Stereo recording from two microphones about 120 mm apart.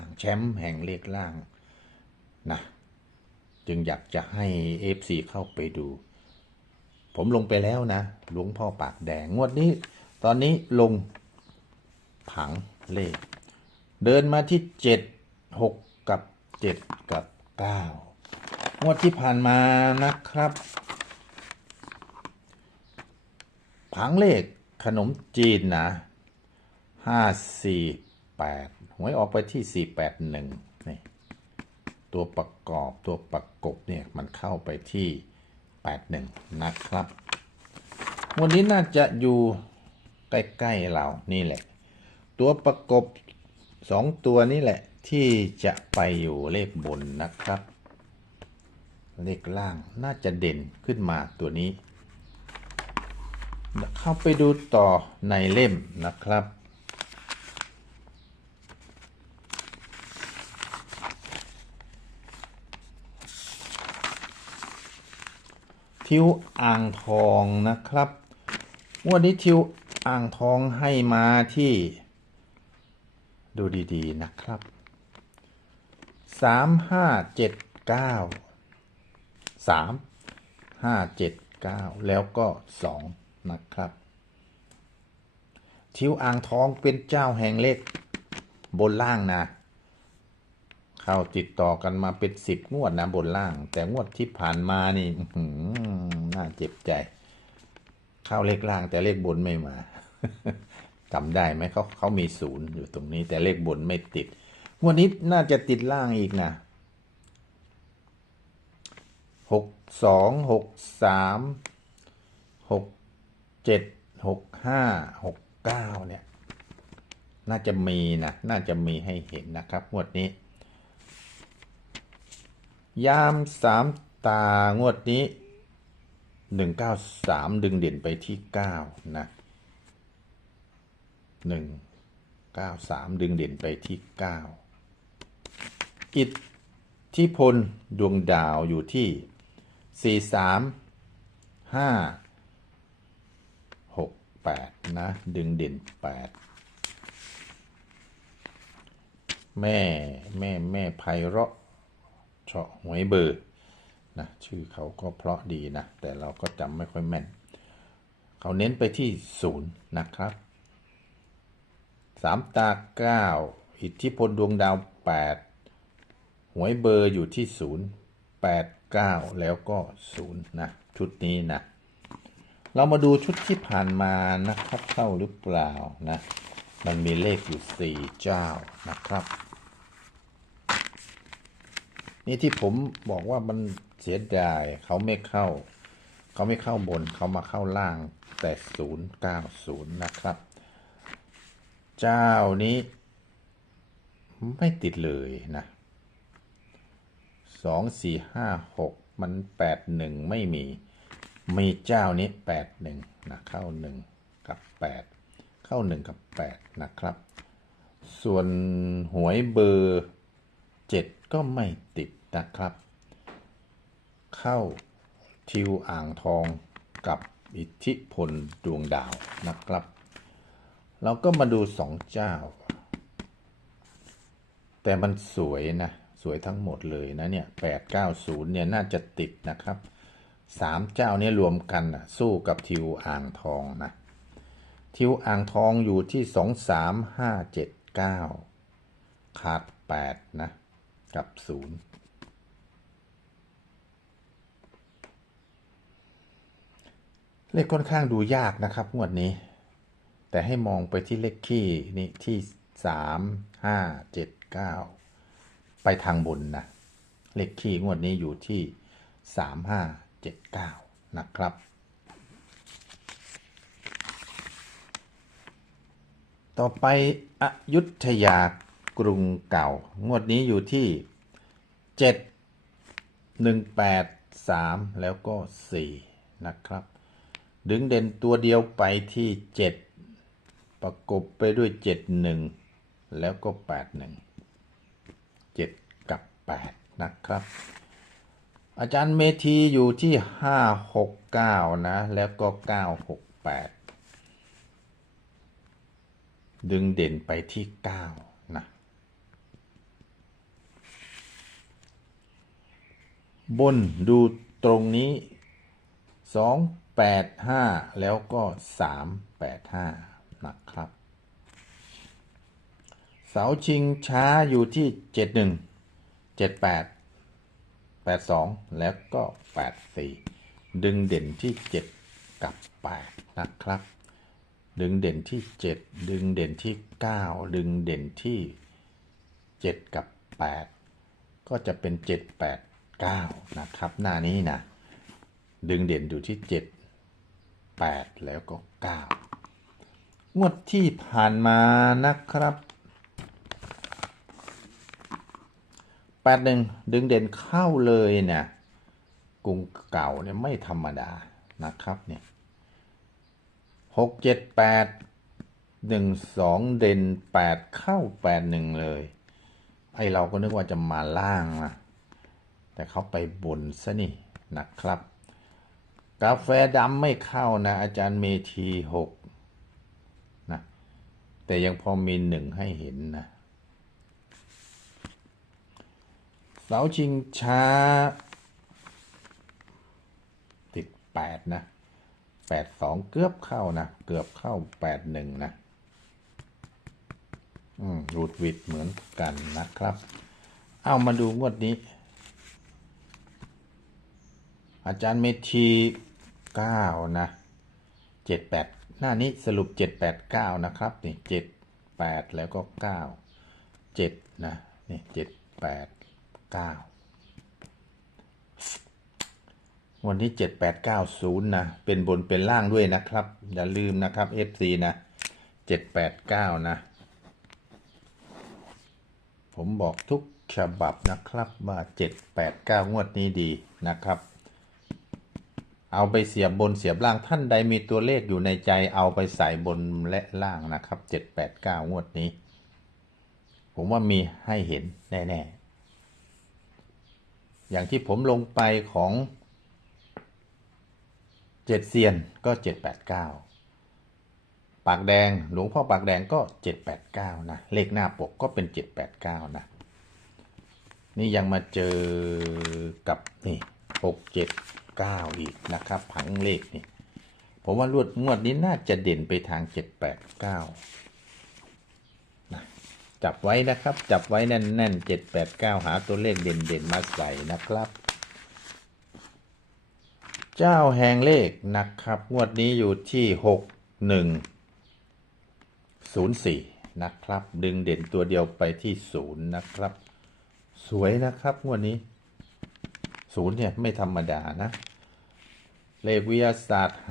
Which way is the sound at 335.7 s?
45° left (ahead or behind).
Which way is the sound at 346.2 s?
45° left (ahead or behind).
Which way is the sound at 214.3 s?
45° left (ahead or behind).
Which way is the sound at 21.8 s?
20° left (ahead or behind).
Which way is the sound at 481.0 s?
50° left (ahead or behind).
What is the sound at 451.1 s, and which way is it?
Speech, 45° left (ahead or behind).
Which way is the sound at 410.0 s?
45° left (ahead or behind).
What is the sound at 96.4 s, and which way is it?
Speech, 45° left (ahead or behind).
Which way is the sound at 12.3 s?
45° left (ahead or behind).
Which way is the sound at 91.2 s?
45° left (ahead or behind).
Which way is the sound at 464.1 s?
55° left (ahead or behind).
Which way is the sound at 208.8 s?
50° left (ahead or behind).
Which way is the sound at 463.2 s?
55° left (ahead or behind).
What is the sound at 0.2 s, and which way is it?
Speech, 50° left (ahead or behind).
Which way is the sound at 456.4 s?
55° left (ahead or behind).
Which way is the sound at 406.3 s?
50° left (ahead or behind).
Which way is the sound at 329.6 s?
45° left (ahead or behind).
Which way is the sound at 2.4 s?
50° left (ahead or behind).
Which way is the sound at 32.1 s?
50° left (ahead or behind).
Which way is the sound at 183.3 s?
40° left (ahead or behind).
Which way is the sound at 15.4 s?
40° left (ahead or behind).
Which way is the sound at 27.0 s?
50° left (ahead or behind).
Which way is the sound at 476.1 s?
50° left (ahead or behind).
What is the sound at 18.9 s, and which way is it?
Speech, 60° left (ahead or behind).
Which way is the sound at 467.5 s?
35° left (ahead or behind).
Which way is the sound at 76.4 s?
45° left (ahead or behind).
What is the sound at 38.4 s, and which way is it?
Speech, 50° left (ahead or behind).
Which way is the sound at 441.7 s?
45° left (ahead or behind).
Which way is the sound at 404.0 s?
45° left (ahead or behind).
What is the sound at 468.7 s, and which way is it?
Walk, 40° left (ahead or behind).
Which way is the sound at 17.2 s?
55° left (ahead or behind).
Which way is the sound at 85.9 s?
50° left (ahead or behind).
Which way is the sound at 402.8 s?
50° left (ahead or behind).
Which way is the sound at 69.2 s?
45° left (ahead or behind).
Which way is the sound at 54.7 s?
55° left (ahead or behind).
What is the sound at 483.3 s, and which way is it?
Speech, 50° left (ahead or behind).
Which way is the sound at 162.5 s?
50° left (ahead or behind).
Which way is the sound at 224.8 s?
55° left (ahead or behind).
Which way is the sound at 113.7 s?
45° left (ahead or behind).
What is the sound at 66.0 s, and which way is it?
Speech, 50° left (ahead or behind).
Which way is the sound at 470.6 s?
40° left (ahead or behind).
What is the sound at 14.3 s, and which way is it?
Speech, 45° left (ahead or behind).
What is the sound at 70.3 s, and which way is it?
Speech, 45° left (ahead or behind).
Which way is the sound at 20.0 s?
35° left (ahead or behind).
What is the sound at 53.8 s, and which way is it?
Speech, 45° left (ahead or behind).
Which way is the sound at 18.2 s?
45° left (ahead or behind).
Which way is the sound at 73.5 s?
50° left (ahead or behind).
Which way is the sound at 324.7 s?
40° left (ahead or behind).